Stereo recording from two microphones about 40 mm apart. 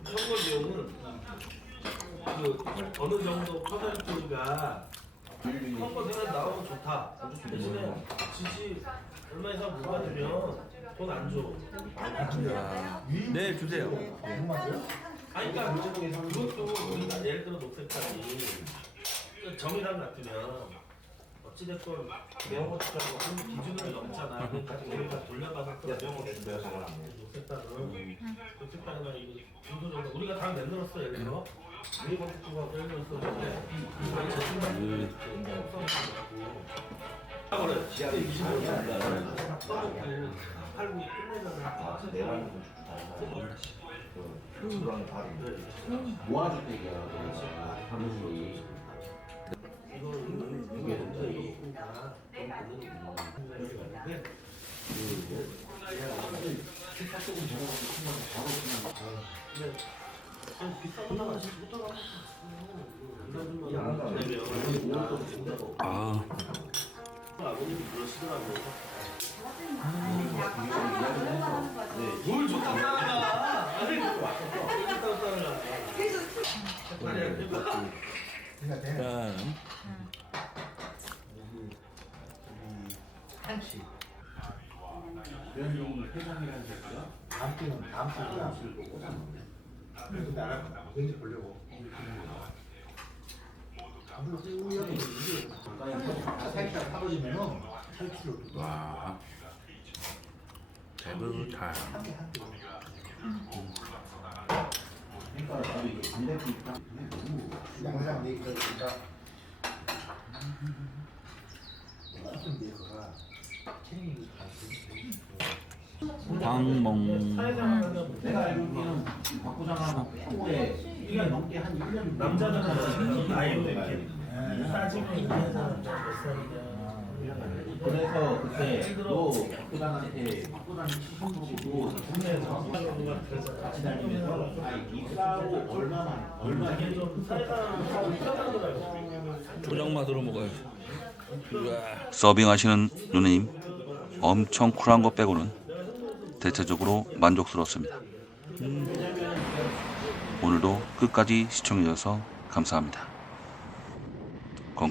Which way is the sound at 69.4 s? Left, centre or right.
Centre.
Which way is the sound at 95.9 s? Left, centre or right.
Centre.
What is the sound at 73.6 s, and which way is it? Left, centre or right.
A man's voice, centre.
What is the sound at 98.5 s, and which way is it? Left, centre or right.
Speech, centre.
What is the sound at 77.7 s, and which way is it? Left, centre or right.
Speech, centre.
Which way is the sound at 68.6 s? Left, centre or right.
Centre.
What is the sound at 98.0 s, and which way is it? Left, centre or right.
Speech, centre.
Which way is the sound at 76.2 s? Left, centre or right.
Centre.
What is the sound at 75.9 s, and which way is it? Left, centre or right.
Speech, centre.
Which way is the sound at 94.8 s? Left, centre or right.
Left.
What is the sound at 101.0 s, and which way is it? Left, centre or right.
Speech, centre.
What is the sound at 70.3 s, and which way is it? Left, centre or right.
Speech, centre.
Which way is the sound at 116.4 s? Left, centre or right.
Centre.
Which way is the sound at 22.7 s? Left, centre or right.
Left.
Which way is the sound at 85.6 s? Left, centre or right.
Centre.